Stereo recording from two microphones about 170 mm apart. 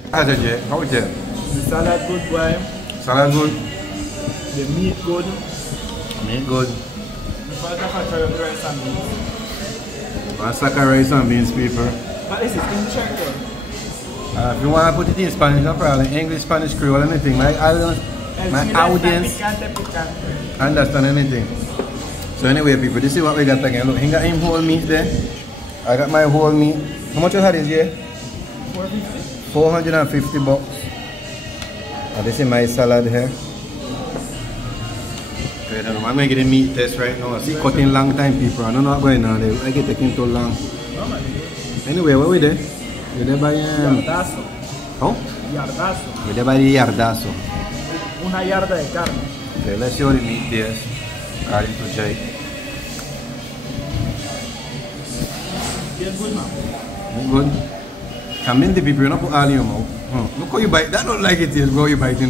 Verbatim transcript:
Hi, J J. How is it? The salad good, boy. Salad good. The meat good. Meat good. But I try the rice and beans. One sack of rice and beans, people. But this is in Czech. Uh, if you want to put it in Spanish, no problem. English, Spanish, Creole, anything. My audience, my audience understand anything. So anyway, people, this is what we got again. Look, he got him whole meat there. I got my whole meat. How much you had this here? four hundred fifty bucks. And this is my salad here. Okay, I'm going to get a meat test right now. I see cutting long time, people. I don't know what's going on there. I get taking too long. Anyway, where we there? We're there by um, Yardazo. Oh? Yardazo. We're there by the Yardazo. Una yarda de carne. Okay, let's see what the meat is. According to Jay. It's good, man. Good. Come in the people, you don't put all in your mouth. Hmm. Look how you bite. That don't like it is, bro. You biting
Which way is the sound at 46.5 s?
Centre (ahead or behind).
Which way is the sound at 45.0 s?
10° left (ahead or behind).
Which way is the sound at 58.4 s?
10° left (ahead or behind).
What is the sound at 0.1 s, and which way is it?
A man's voice, 15° left (ahead or behind).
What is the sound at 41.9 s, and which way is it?
Speech, 20° left (ahead or behind).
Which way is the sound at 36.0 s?
5° left (ahead or behind).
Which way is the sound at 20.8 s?
20° left (ahead or behind).